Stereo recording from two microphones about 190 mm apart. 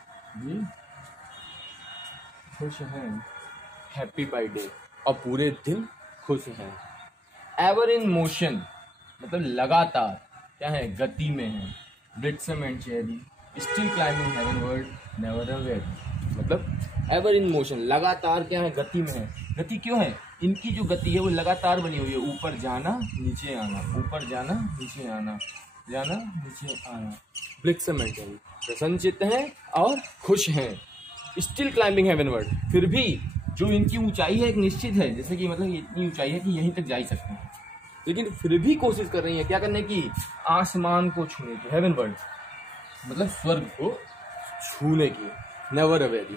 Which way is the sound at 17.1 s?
30° right (ahead or behind).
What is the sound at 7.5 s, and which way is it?
A man's voice, 10° right (ahead or behind).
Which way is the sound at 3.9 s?
5° right (ahead or behind).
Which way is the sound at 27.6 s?
20° right (ahead or behind).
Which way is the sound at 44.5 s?
15° right (ahead or behind).